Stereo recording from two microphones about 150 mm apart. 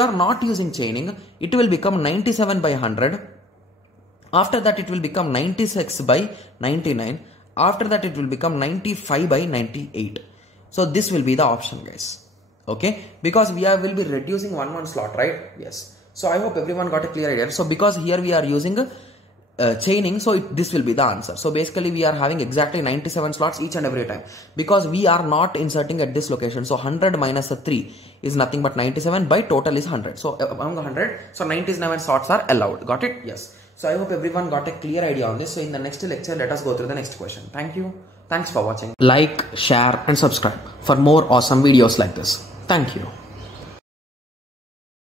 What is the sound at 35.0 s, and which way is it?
Speech, 45° left (ahead or behind).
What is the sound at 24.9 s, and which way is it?
Speech, 40° left (ahead or behind).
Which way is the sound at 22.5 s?
40° left (ahead or behind).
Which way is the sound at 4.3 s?
40° left (ahead or behind).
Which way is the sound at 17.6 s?
35° left (ahead or behind).